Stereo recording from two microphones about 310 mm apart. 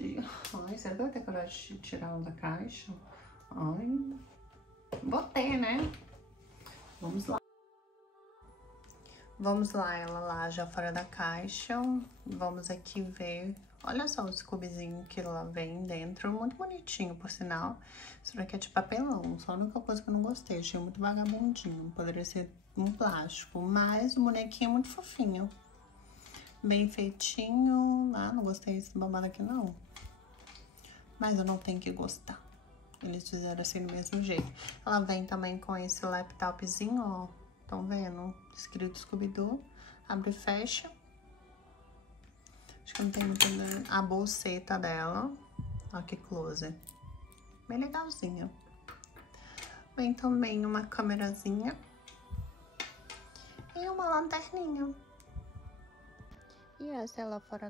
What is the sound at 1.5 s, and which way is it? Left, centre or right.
Speech, left.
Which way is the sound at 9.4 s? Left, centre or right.
Centre.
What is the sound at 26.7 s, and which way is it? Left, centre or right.
Speech, left.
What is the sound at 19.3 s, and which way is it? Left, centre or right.
Speech, left.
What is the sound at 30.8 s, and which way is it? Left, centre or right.
Speech, left.